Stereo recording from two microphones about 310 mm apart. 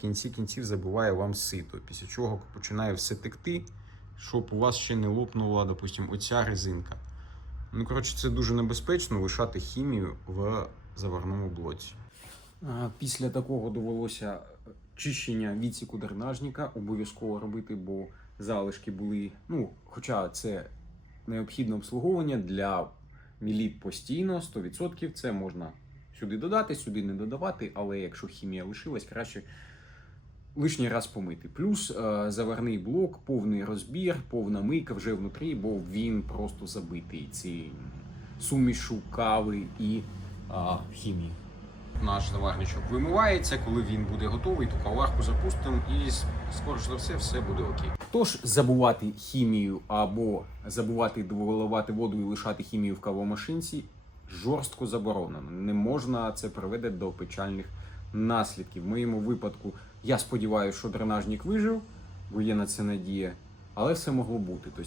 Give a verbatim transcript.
в кінці кінців забиває вам сито, після чого починає все текти, щоб у вас ще не лопнула, допустим, оця резинка. Ну, коротше, це дуже небезпечно лишати хімію в заварному блоці. Після такого довелося чищення відсіку дренажника обов'язково робити, бо залишки були, ну, хоча це необхідне обслуговування для міліт постійно, сто відсотків, це можна сюди додати, сюди не додавати, але якщо хімія лишилась, краще лишній раз помити. Плюс е, заварний блок, повний розбір, повна мийка вже внутрі, бо він просто забитий цією сумішу кави і е, хімії. Наш заварничок вимивається, коли він буде готовий, то каварку запустимо і, скоріш за все, все буде окей. Тож забувати хімію або забувати доливати воду і лишати хімію в кавомашинці жорстко заборонено. Не можна, це приведе до печальних наслідків. В моєму випадку, я сподіваюся, що дренажник вижив, бо є на це надія, але все могло бути. Тобто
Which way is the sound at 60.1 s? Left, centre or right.
Centre.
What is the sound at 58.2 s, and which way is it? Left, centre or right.
Speech, centre.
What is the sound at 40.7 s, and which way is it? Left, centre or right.
Speech, left.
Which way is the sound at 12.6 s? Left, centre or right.
Centre.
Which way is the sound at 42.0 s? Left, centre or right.
Centre.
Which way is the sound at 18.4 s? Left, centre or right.
Centre.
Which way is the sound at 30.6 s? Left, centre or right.
Centre.